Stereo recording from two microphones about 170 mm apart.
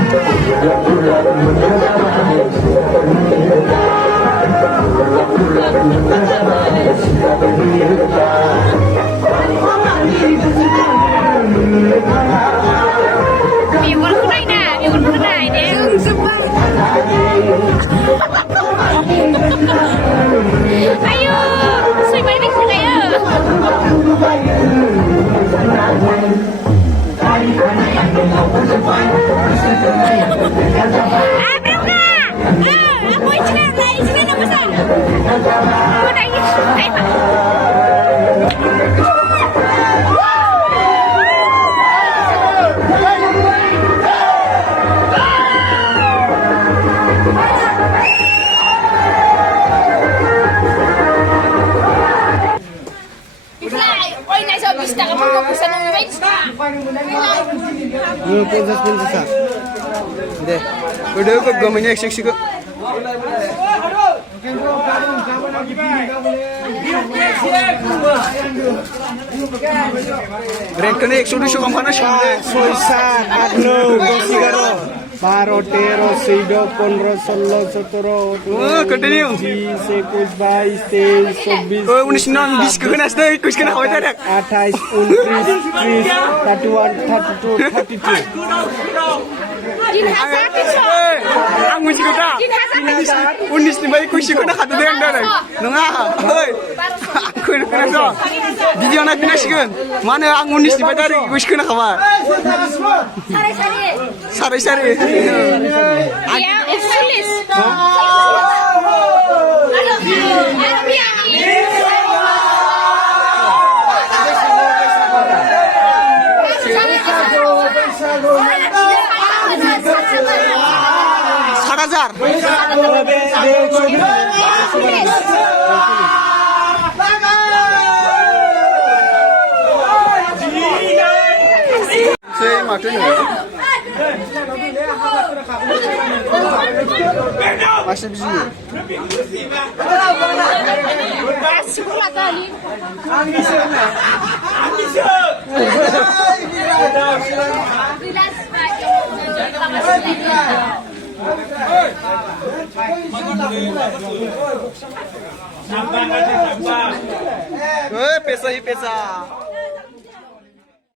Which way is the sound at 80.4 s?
45° right (ahead or behind).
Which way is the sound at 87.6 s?
Centre (ahead or behind).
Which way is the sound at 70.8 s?
Centre (ahead or behind).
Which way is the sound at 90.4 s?
45° left (ahead or behind).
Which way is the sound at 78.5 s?
Centre (ahead or behind).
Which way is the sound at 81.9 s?
Centre (ahead or behind).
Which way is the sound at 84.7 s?
Centre (ahead or behind).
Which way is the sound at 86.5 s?
45° right (ahead or behind).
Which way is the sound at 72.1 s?
45° right (ahead or behind).